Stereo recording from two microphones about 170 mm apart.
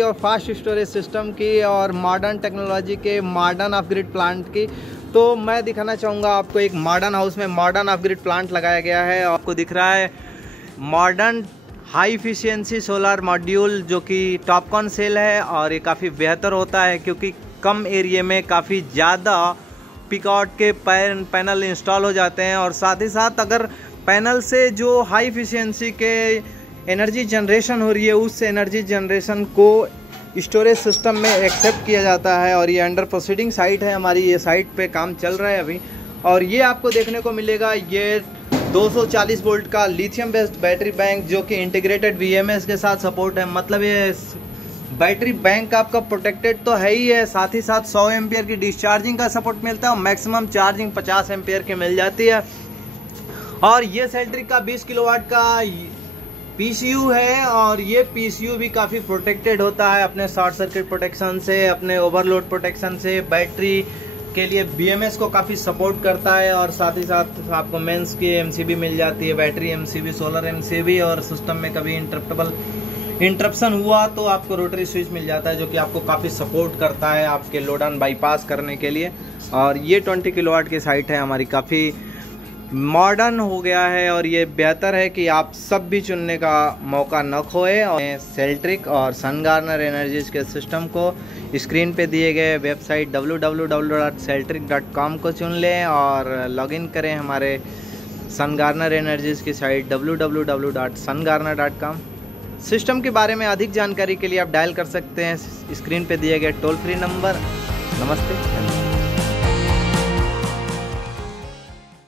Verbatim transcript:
और fast storage system की और मॉडर्न टेक्नोलॉजी के मॉडर्न ऑफ ग्रिड प्लांट की। तो मैं दिखाना चाहूँगा आपको एक मॉडर्न हाउस में मॉडर्न ऑफ ग्रिड प्लांट लगाया गया है। आपको दिख रहा है modern high efficiency solar module जो कि टॉपकॉन सेल है और ये काफ़ी बेहतर होता है क्योंकि कम एरिया में काफ़ी ज़्यादा पिकआउट के पैनल इंस्टॉल हो जाते हैं। और साथ ही साथ अगर पैनल से जो हाई इफिशियंसी के एनर्जी जनरेशन हो रही है उस एनर्जी जनरेशन को स्टोरेज सिस्टम में एक्सेप्ट किया जाता है। और ये अंडर प्रोसीडिंग साइट है हमारी, ये साइट पे काम चल रहा है अभी। और ये आपको देखने को मिलेगा ये दो सौ चालीस वोल्ट का लिथियम बेस्ड बैटरी बैंक जो कि इंटीग्रेटेड वीएमएस के साथ सपोर्ट है। मतलब ये बैटरी बैंक आपका प्रोटेक्टेड तो है ही है, साथ ही साथ सौ एम्पियर की डिस्चार्जिंग का सपोर्ट मिलता है और मैक्सिमम चार्जिंग पचास एम्पियर की मिल जाती है। और ये सेल्ट्रिक का बीस किलोवाट का पीसीयू है और ये पीसीयू भी काफ़ी प्रोटेक्टेड होता है अपने शॉर्ट सर्किट प्रोटेक्शन से, अपने ओवरलोड प्रोटेक्शन से। बैटरी के लिए बीएमएस को काफ़ी सपोर्ट करता है और साथ ही साथ आपको मेंस की एमसीबी मिल जाती है, बैटरी एमसीबी, सोलर एमसीबी। और सिस्टम में कभी इंटरप्टेबल इंटरप्शन हुआ तो आपको रोटरी स्विच मिल जाता है जो कि आपको काफ़ी सपोर्ट करता है आपके लोड ऑन बाईपास करने के लिए। और ये बीस किलोवाट की साइट है हमारी, काफ़ी मॉडर्न हो गया है और ये बेहतर है कि आप सब भी चुनने का मौका न खोए। और सेल्ट्रिक और सन गार्नर एनर्जीज के सिस्टम को स्क्रीन पे दिए गए website W W W dot सेल्ट्रिक dot com को चुन लें और लॉगिन करें हमारे सन गार्नर एनर्जीज की site W W W dot सन गार्नर डॉट कॉम। सिस्टम के बारे में अधिक जानकारी के लिए आप डायल कर सकते हैं स्क्रीन पे दिए गए टोल फ्री नंबर। नमस्ते।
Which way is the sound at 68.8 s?
55° right (ahead or behind).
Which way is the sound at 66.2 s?
30° right (ahead or behind).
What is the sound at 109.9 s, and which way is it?
Music, centre (ahead or behind).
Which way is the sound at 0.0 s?
Centre (ahead or behind).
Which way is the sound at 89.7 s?
Centre (ahead or behind).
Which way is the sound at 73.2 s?
10° right (ahead or behind).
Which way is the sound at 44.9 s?
Centre (ahead or behind).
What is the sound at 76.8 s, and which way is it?
Speech, 5° right (ahead or behind).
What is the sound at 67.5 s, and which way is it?
Speech, 10° right (ahead or behind).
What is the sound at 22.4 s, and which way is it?
A man's voice, 10° left (ahead or behind).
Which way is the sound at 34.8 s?
Centre (ahead or behind).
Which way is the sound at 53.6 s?
5° right (ahead or behind).